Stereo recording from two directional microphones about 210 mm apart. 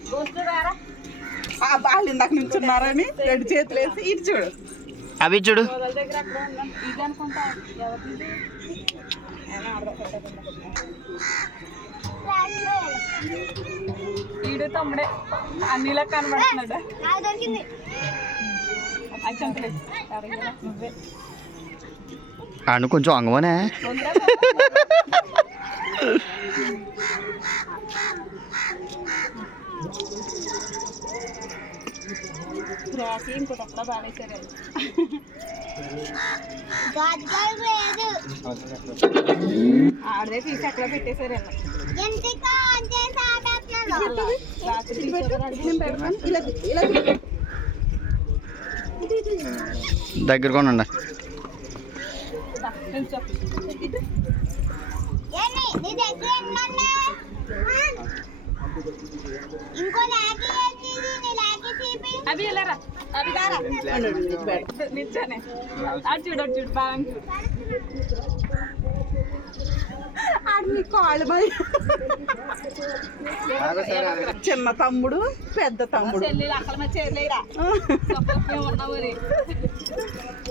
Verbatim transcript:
వాళ్ళు ఇందాక నిల్చున్నారని రెండు చేతులు వేసి ఇటు చూడు, అవి చూడు. ఈడు తమ్ముడే అన్నిలా కనబడుతున్నాడు. అను కొంచెం అంగమనే ఇంకోటప్పుడు బాగాలేసారు. ఆడదే తీసి అక్కడ పెట్టేశారు. దగ్గర కొనండి. అవి వెళ్ళరా అవి దారా నిల్చోనే అటు చూడు అటు చూడు బాగా చూడు. అన్ని కాళ్ళు మరి చిన్న తమ్ముడు పెద్ద తమ్ముడు.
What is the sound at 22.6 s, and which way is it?
Speech, centre (ahead or behind).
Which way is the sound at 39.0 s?
5° left (ahead or behind).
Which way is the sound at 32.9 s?
15° left (ahead or behind).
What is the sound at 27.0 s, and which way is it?
Crow, 45° left (ahead or behind).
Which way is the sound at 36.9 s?
20° right (ahead or behind).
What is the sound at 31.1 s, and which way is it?
Music, 35° left (ahead or behind).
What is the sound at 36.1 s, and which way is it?
Crow, 25° left (ahead or behind).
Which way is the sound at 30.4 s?
55° left (ahead or behind).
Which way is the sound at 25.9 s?
Centre (ahead or behind).